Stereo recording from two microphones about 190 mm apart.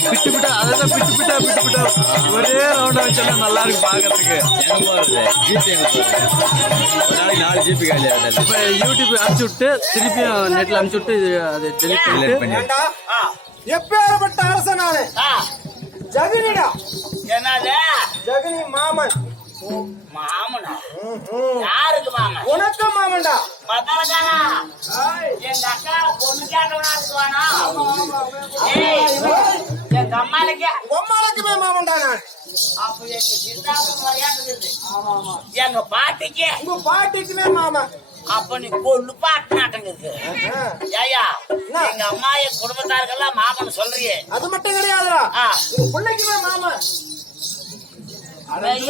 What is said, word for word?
பிட்டு பிட்டா அதான் பிட்டு பிட்டா பிட்டு பிட்டா ஒரே ரவுண்டா வச்சா நல்லா இருக்கு பாக்கிறதுக்கு. எங்க போறது ஜிபி எங்க போறது ஒரு நாளைக்கு நாலு ஜிபி காலி ஆகுது. இப்ப யூடியூப் அனுப்பிச்சு விட்டு திருப்பியும் நெட்ல அனுப்பிச்சு விட்டு அது டெலிட் பண்ணி எப்பேற்பட்ட அரசனாலே ஜெகனிடா என்னது ஜெகனி மாமன் மாமனா யாருக்கு மாமன் உனக்கு மாமன்டா பதறகானா எங்க அக்கா பொண்ணு கேட்டவனா இருக்குவானா ஏய் எங்க அம்மாளுக்கு அம்மாளுக்குமே மாமன்டா நான் அப்ப எங்க சித்தாப்பு மரியாதை இருக்கு. ஆமா ஆமா எங்க பாட்டிக்கு உங்க பாட்டிக்குமே மாமன் அப்ப நீ பொண்ணு பாட்டு நாட்டங்குது. ஐயா எங்க அம்மா என் குடும்பத்தாருக்கெல்லாம் மாமன் சொல்றியே அது மட்டும் கிடையாதுடா பிள்ளைக்குமே மாமன்.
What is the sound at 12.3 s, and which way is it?
Music, 10° left (ahead or behind).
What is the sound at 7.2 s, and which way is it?
Music, 65° left (ahead or behind).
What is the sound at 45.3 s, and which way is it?
Speech, centre (ahead or behind).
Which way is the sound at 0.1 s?
Centre (ahead or behind).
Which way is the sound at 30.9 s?
25° right (ahead or behind).